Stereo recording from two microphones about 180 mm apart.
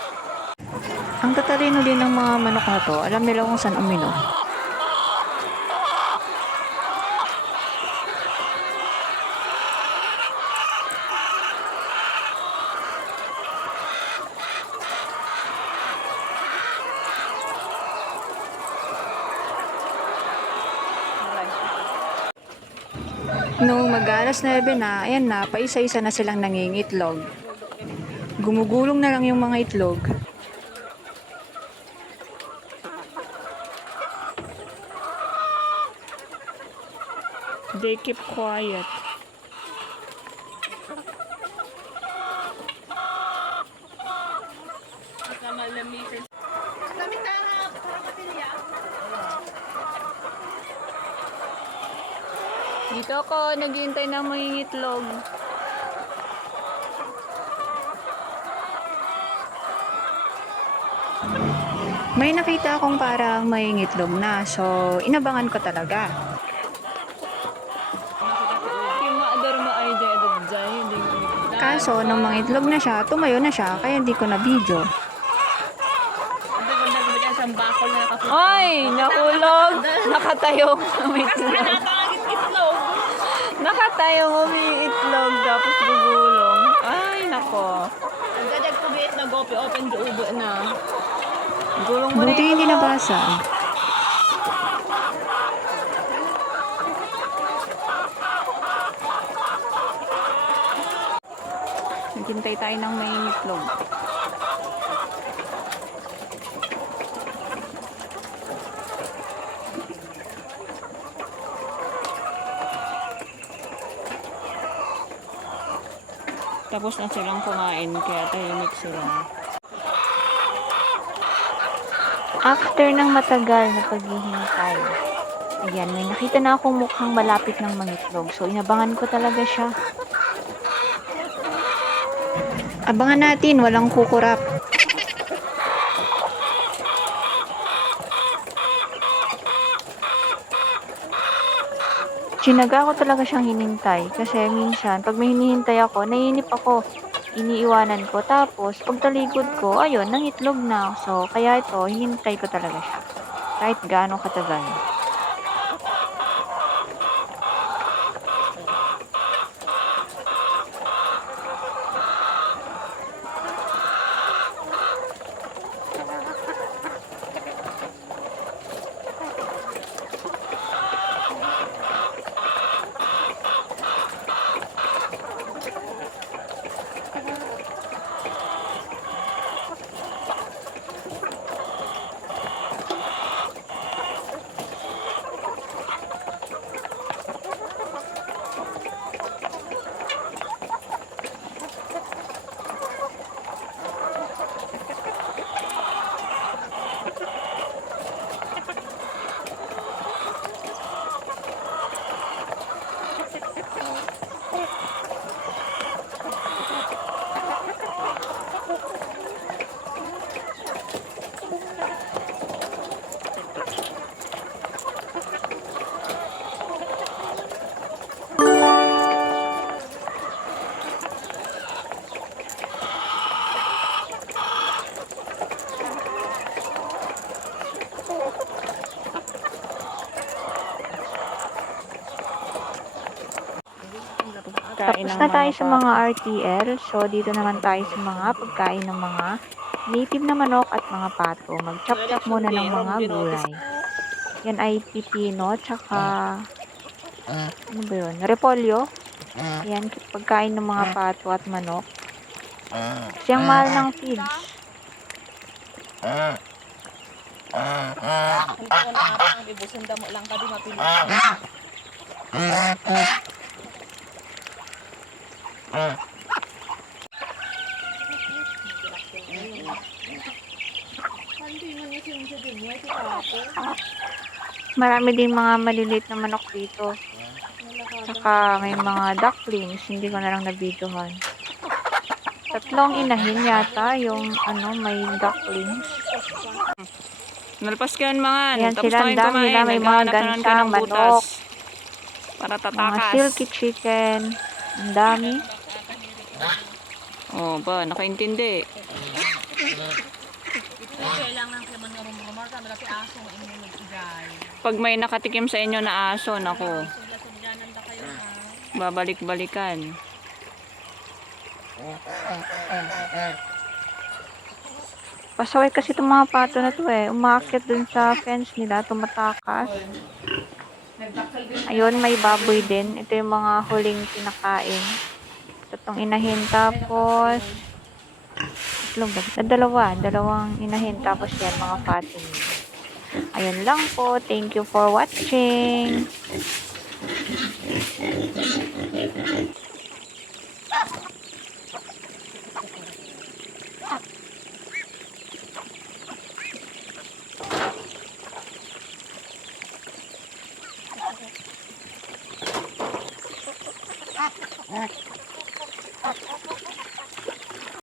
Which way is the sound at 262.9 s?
Centre (ahead or behind).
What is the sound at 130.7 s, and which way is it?
Chicken, 70° left (ahead or behind).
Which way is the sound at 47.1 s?
65° left (ahead or behind).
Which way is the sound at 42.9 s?
30° left (ahead or behind).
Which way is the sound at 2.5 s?
20° right (ahead or behind).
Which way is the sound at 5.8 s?
Centre (ahead or behind).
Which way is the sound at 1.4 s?
Centre (ahead or behind).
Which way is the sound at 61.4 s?
Centre (ahead or behind).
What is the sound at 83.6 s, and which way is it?
A woman's voice, 10° right (ahead or behind).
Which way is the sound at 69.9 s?
10° left (ahead or behind).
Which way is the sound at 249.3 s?
20° left (ahead or behind).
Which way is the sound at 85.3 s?
5° right (ahead or behind).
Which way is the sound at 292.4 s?
10° left (ahead or behind).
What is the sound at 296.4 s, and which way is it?
Speech, 20° right (ahead or behind).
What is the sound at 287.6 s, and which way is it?
Speech, centre (ahead or behind).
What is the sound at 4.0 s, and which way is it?
Speech, 25° right (ahead or behind).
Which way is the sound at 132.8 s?
Centre (ahead or behind).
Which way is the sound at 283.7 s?
Centre (ahead or behind).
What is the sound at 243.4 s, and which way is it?
Duck, 15° left (ahead or behind).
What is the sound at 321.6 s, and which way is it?
Speech, centre (ahead or behind).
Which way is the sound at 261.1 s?
Centre (ahead or behind).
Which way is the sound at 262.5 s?
20° left (ahead or behind).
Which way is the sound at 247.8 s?
Centre (ahead or behind).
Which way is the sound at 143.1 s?
Centre (ahead or behind).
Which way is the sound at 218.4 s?
10° left (ahead or behind).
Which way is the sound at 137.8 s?
70° left (ahead or behind).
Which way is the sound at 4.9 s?
25° right (ahead or behind).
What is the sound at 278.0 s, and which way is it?
Speech, centre (ahead or behind).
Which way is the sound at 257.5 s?
10° left (ahead or behind).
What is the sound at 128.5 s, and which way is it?
Speech, centre (ahead or behind).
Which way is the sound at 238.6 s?
Centre (ahead or behind).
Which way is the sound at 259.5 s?
Centre (ahead or behind).